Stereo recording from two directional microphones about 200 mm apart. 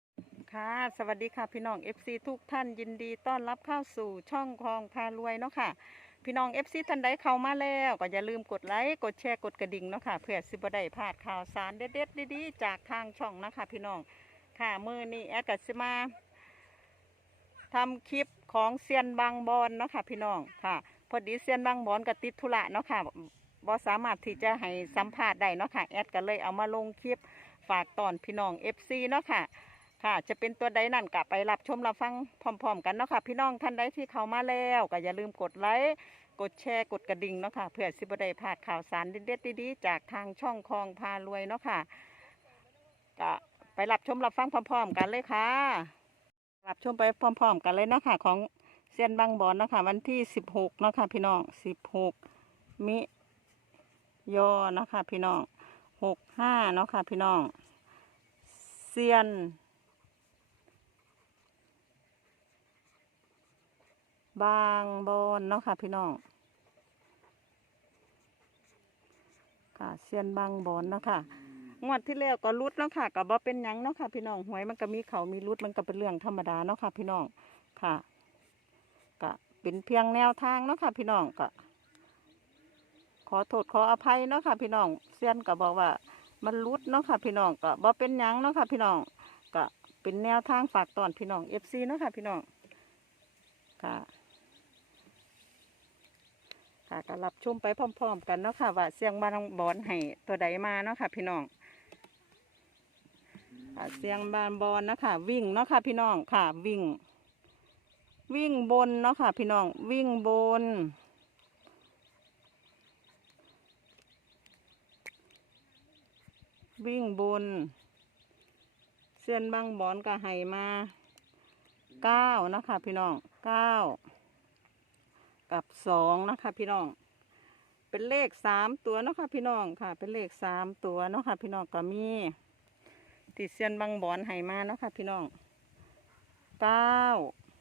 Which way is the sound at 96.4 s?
20° right (ahead or behind).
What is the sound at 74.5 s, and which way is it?
Speech, 5° left (ahead or behind).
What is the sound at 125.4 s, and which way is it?
Speech, 30° right (ahead or behind).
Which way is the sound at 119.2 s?
30° right (ahead or behind).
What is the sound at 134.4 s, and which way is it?
Speech, 15° right (ahead or behind).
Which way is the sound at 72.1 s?
20° left (ahead or behind).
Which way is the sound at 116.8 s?
35° right (ahead or behind).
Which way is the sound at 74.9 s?
15° right (ahead or behind).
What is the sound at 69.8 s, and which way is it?
Speech, 30° right (ahead or behind).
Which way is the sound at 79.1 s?
30° right (ahead or behind).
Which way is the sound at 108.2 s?
40° right (ahead or behind).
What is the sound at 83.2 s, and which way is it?
Speech, 30° right (ahead or behind).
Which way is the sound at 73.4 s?
10° left (ahead or behind).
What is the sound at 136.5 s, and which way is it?
Speech, 30° right (ahead or behind).